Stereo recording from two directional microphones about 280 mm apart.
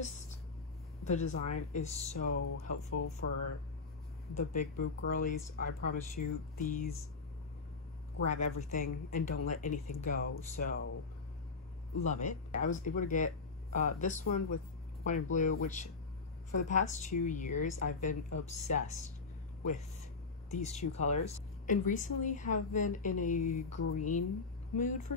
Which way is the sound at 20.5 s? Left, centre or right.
Left.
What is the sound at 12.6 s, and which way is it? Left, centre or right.
A woman's voice, left.